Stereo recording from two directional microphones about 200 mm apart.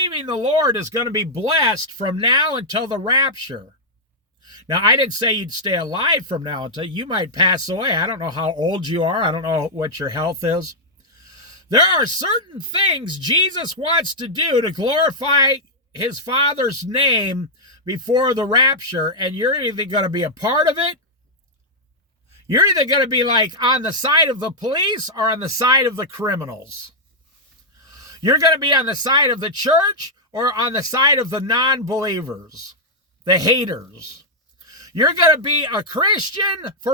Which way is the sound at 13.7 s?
25° right (ahead or behind).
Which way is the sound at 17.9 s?
20° right (ahead or behind).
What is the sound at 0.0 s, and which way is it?
Speech, 20° right (ahead or behind).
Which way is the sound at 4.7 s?
20° right (ahead or behind).